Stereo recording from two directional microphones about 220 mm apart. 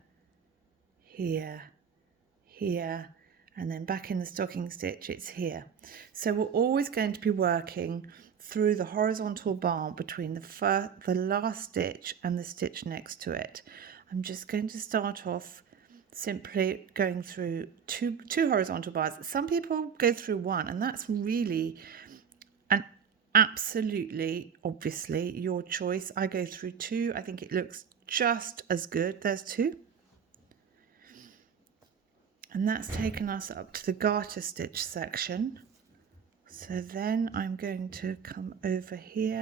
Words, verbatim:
here, here, and then back in the stocking stitch it's here. So we're always going to be working through the horizontal bar between the first, the last stitch and the stitch next to it. I'm just going to start off simply going through two two horizontal bars. Some people go through one, and that's really an absolutely obviously your choice. I go through two. I think it looks just as good. There's two. And that's taken us up to the garter stitch section. So then I'm going to come over here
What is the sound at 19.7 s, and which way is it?
A woman's voice, 40° right (ahead or behind).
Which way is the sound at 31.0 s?
40° right (ahead or behind).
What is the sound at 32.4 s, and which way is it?
A woman's voice, 40° right (ahead or behind).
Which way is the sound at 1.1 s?
40° right (ahead or behind).